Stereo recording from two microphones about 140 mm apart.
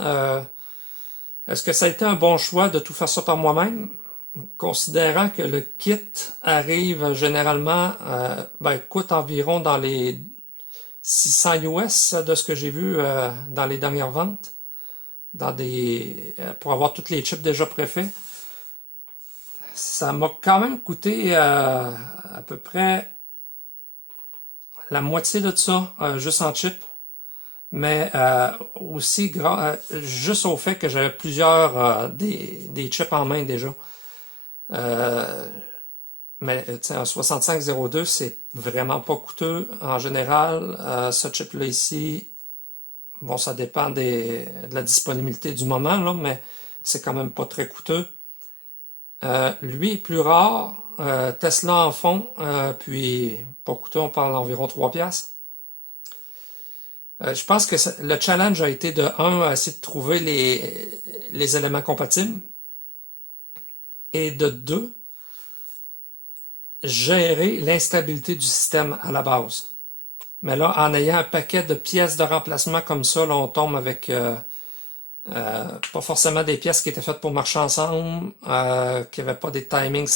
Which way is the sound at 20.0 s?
30° left (ahead or behind).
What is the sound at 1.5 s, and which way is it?
Speech, 35° left (ahead or behind).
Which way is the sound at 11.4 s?
35° left (ahead or behind).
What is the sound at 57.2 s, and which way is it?
Speech, 30° left (ahead or behind).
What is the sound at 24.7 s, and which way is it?
Speech, 30° left (ahead or behind).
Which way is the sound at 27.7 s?
30° left (ahead or behind).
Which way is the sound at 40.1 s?
30° left (ahead or behind).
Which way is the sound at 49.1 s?
30° left (ahead or behind).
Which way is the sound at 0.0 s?
35° left (ahead or behind).